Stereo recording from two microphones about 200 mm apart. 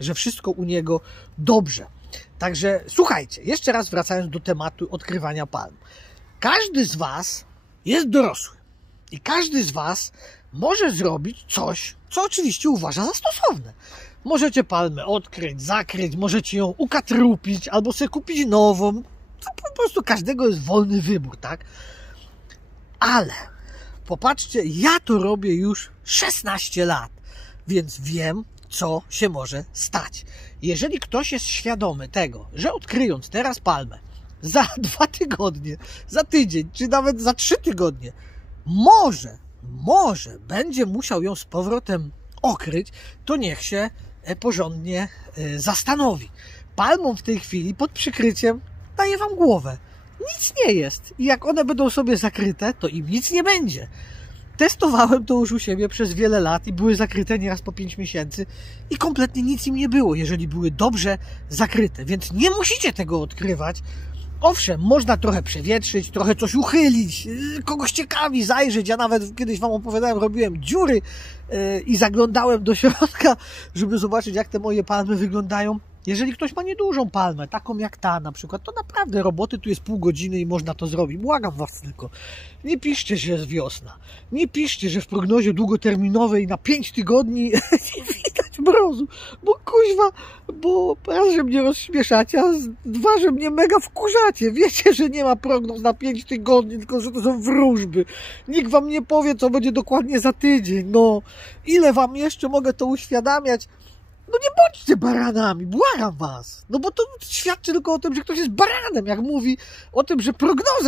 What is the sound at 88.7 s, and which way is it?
Speech, 5° left (ahead or behind).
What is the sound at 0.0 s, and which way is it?
Speech, centre (ahead or behind).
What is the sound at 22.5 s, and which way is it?
Speech, 5° left (ahead or behind).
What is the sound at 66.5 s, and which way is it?
Speech, centre (ahead or behind).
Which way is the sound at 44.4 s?
5° left (ahead or behind).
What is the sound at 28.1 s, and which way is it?
Speech, centre (ahead or behind).